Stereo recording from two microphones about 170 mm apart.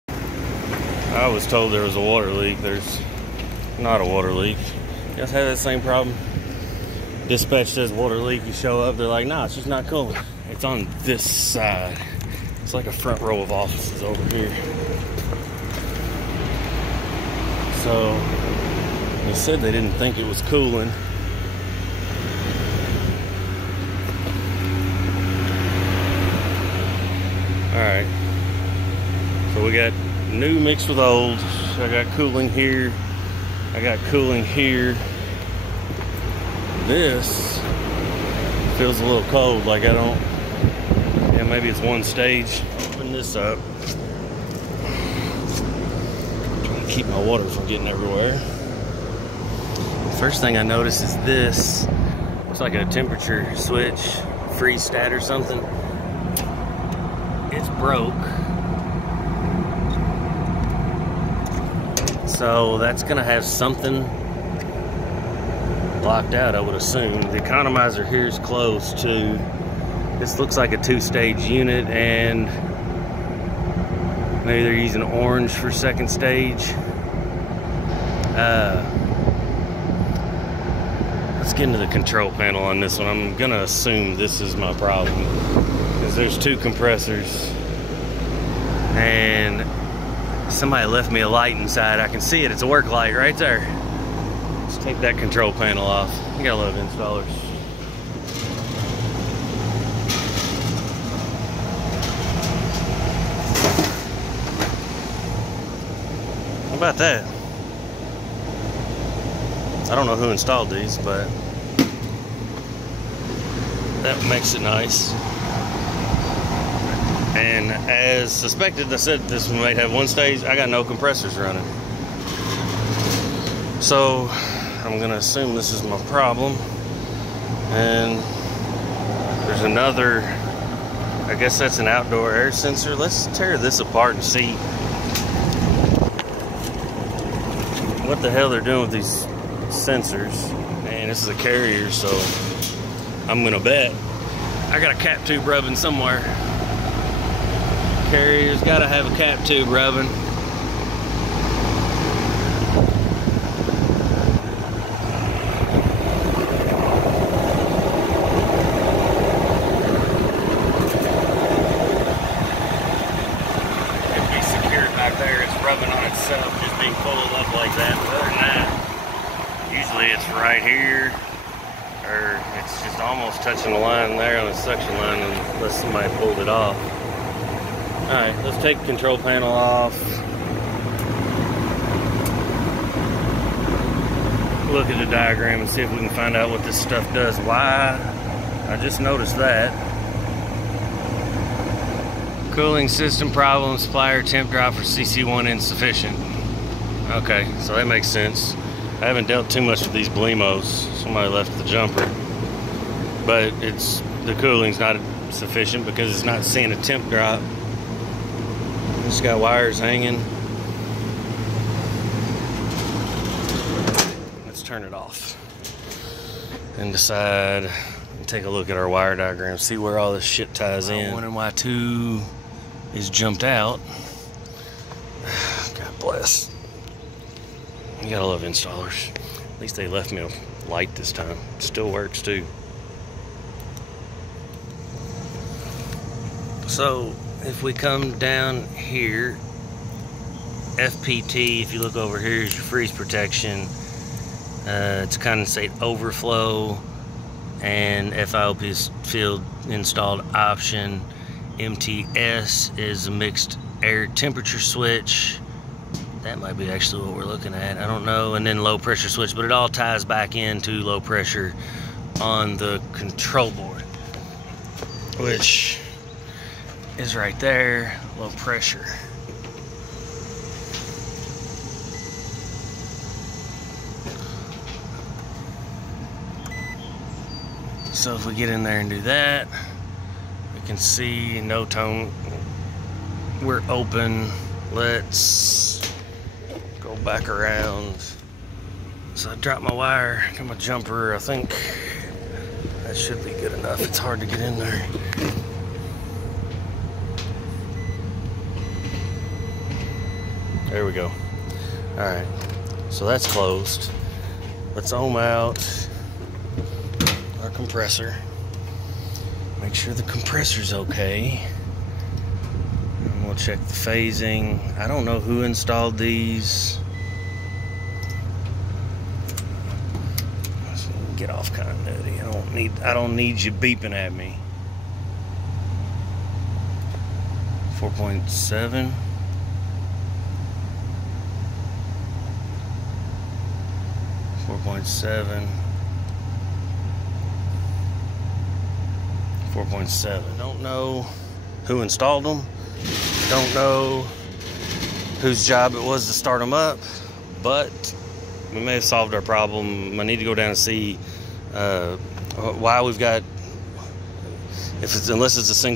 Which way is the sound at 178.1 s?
35° right (ahead or behind).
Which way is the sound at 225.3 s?
15° right (ahead or behind).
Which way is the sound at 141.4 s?
25° right (ahead or behind).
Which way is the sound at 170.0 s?
5° left (ahead or behind).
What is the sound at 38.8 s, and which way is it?
Speech, 20° right (ahead or behind).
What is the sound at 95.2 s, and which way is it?
Speech, 20° right (ahead or behind).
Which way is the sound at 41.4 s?
15° right (ahead or behind).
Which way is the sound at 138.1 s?
10° right (ahead or behind).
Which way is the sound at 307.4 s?
25° right (ahead or behind).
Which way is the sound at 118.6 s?
20° right (ahead or behind).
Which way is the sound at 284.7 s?
15° right (ahead or behind).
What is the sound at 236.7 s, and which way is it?
Speech, centre (ahead or behind).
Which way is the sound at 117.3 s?
20° right (ahead or behind).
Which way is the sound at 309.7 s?
25° right (ahead or behind).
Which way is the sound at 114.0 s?
30° right (ahead or behind).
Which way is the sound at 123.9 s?
20° right (ahead or behind).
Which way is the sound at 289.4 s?
5° right (ahead or behind).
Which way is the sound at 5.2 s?
30° right (ahead or behind).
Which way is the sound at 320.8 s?
25° right (ahead or behind).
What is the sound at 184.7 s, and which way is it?
Speech, 5° right (ahead or behind).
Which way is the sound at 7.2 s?
50° right (ahead or behind).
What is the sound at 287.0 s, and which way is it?
Speech, 10° right (ahead or behind).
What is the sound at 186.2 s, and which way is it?
Speech, centre (ahead or behind).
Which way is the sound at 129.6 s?
5° right (ahead or behind).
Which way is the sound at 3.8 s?
15° right (ahead or behind).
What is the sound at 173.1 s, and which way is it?
Speech, centre (ahead or behind).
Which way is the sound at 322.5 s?
20° right (ahead or behind).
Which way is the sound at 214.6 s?
5° right (ahead or behind).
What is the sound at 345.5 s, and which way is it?
Speech, 10° right (ahead or behind).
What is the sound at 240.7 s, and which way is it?
Speech, centre (ahead or behind).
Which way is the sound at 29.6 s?
15° right (ahead or behind).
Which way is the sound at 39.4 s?
35° right (ahead or behind).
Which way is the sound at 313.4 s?
15° right (ahead or behind).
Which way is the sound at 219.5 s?
30° right (ahead or behind).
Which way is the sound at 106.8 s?
5° right (ahead or behind).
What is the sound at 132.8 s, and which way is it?
Speech, 30° right (ahead or behind).